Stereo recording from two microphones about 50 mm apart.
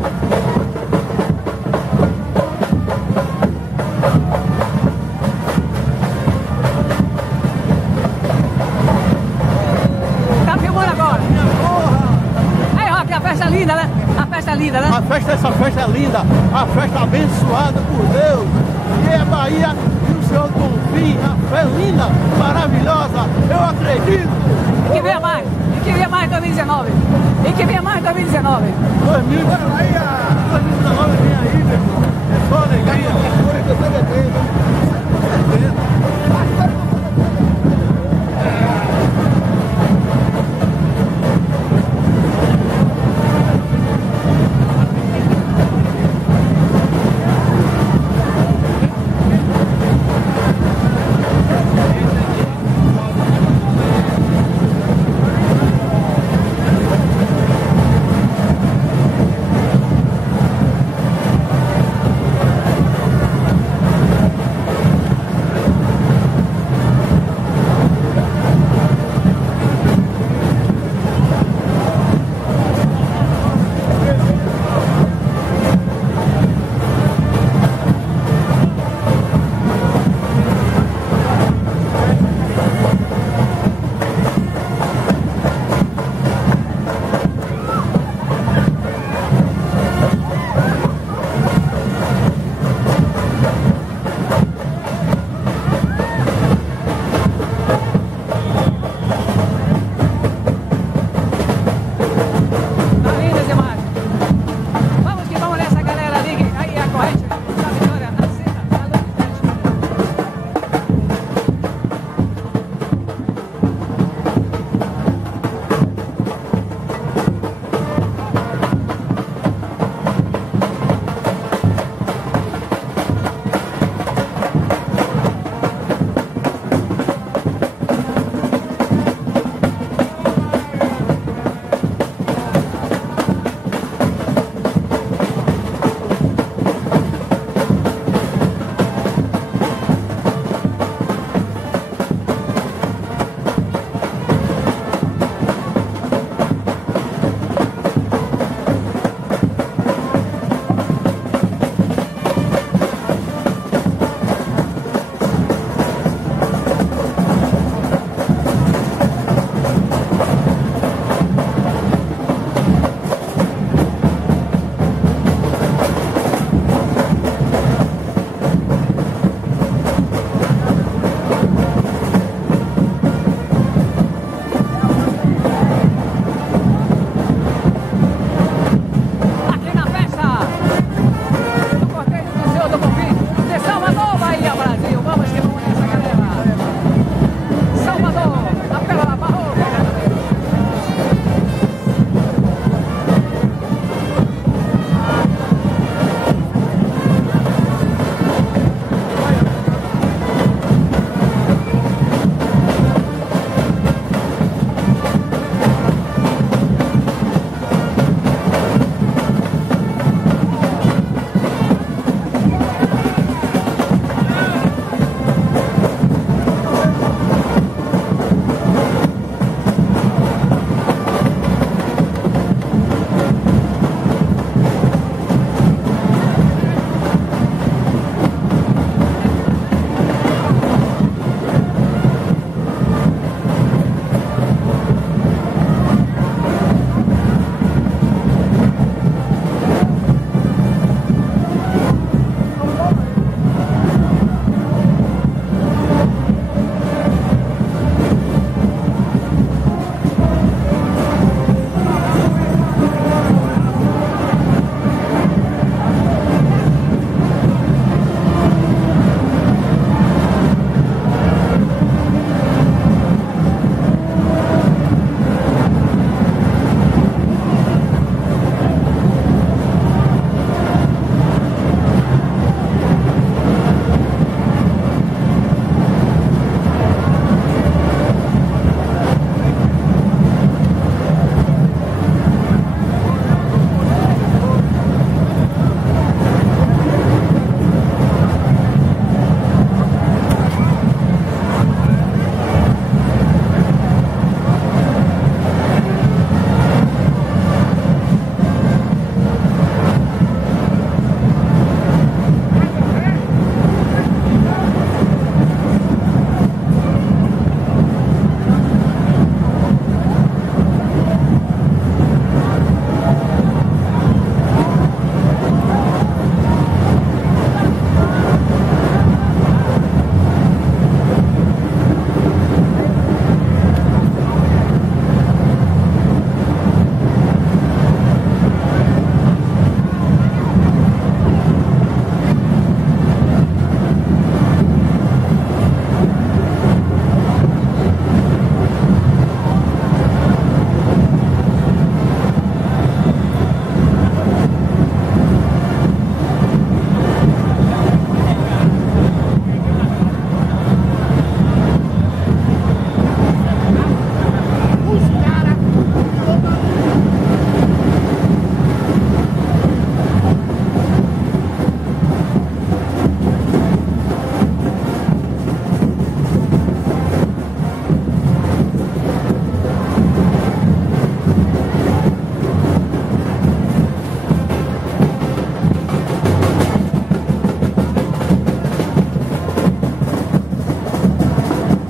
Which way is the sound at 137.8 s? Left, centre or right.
Right.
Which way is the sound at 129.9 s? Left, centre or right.
Centre.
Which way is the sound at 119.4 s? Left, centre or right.
Right.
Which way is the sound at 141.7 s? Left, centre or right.
Right.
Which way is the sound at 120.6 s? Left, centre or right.
Right.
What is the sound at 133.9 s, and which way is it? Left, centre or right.
Music, left.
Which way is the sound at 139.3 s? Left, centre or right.
Right.